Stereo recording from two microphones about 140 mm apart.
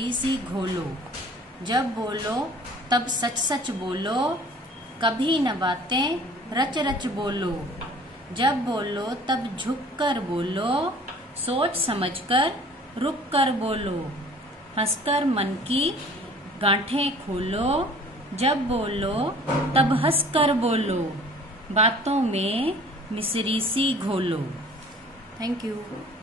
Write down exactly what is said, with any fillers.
सी घोलो, जब बोलो तब सच सच बोलो, कभी न बातें रच रच बोलो। जब बोलो तब झुक कर बोलो, सोच समझ कर रुक कर बोलो। हंसकर मन की गांठें खोलो, जब बोलो तब हंस कर बोलो। बातों में मिसरी सी घोलो। Thank you.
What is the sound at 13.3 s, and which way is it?
A woman's voice, 45° right (ahead or behind).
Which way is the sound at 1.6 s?
30° right (ahead or behind).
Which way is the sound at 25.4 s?
25° right (ahead or behind).